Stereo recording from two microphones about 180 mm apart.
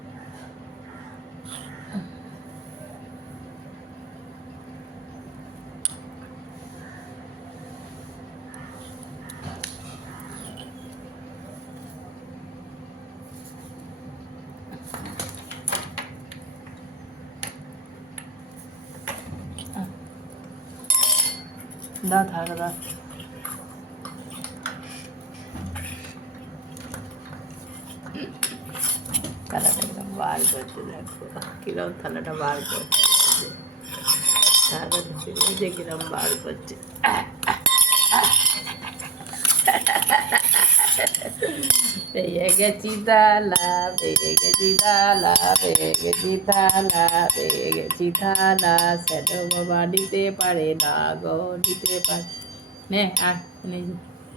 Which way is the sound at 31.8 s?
5° left (ahead or behind).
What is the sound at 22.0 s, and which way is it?
Speech, 5° left (ahead or behind).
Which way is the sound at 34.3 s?
5° left (ahead or behind).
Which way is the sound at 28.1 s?
10° left (ahead or behind).